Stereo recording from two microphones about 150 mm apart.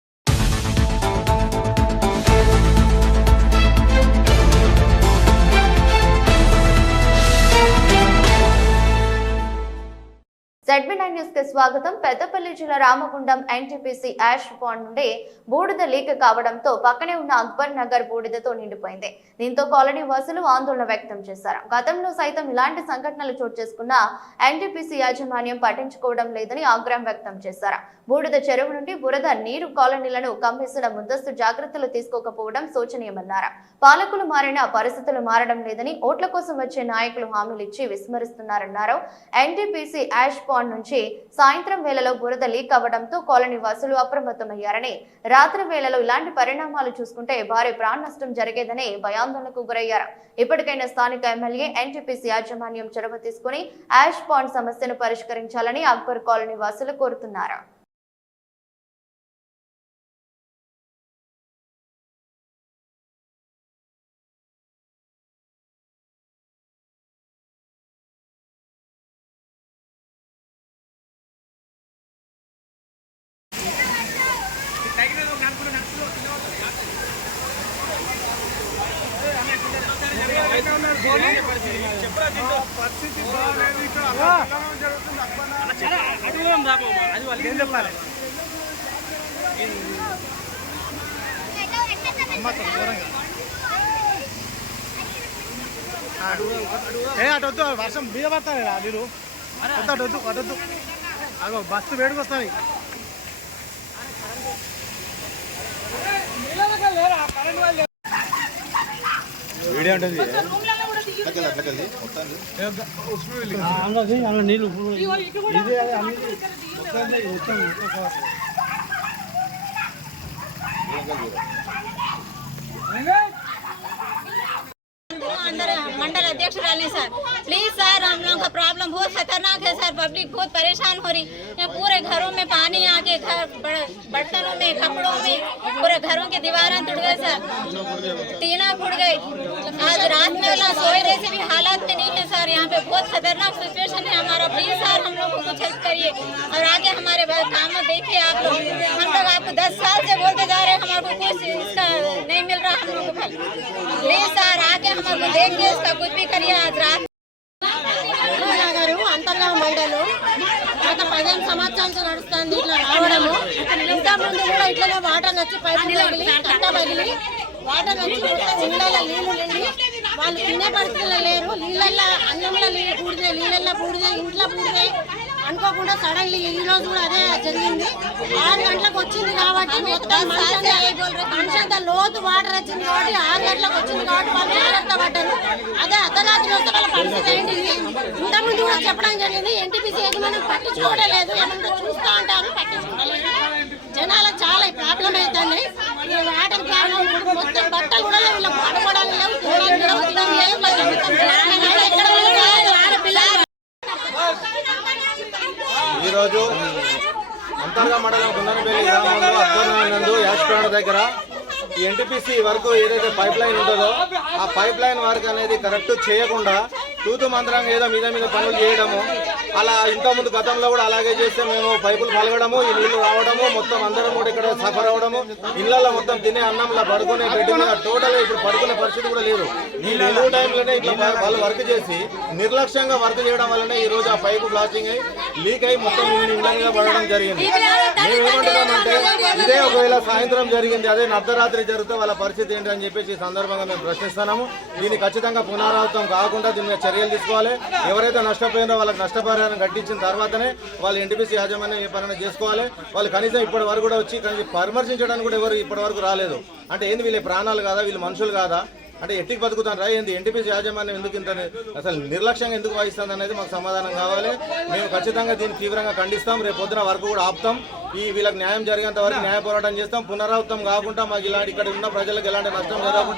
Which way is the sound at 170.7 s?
5° right (ahead or behind).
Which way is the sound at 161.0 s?
5° right (ahead or behind).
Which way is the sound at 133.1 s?
10° right (ahead or behind).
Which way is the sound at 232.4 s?
30° right (ahead or behind).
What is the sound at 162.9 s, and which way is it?
Chatter, centre (ahead or behind).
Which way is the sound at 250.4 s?
30° right (ahead or behind).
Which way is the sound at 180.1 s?
5° left (ahead or behind).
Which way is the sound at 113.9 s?
40° right (ahead or behind).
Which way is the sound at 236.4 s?
20° right (ahead or behind).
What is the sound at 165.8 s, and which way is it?
Speech, 70° left (ahead or behind).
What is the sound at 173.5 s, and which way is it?
Speech, 45° right (ahead or behind).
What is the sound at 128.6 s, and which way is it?
Speech, 45° right (ahead or behind).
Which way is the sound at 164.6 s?
10° right (ahead or behind).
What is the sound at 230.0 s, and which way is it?
Speech, 20° right (ahead or behind).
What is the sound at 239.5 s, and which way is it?
Speech, 25° right (ahead or behind).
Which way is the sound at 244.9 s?
25° right (ahead or behind).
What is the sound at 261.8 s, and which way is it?
A man's voice, 30° right (ahead or behind).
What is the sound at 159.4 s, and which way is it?
Chatter, 15° right (ahead or behind).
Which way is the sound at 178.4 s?
15° right (ahead or behind).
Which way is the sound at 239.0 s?
20° left (ahead or behind).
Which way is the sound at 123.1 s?
30° right (ahead or behind).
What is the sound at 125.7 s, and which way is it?
Chatter, 10° right (ahead or behind).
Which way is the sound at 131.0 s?
15° right (ahead or behind).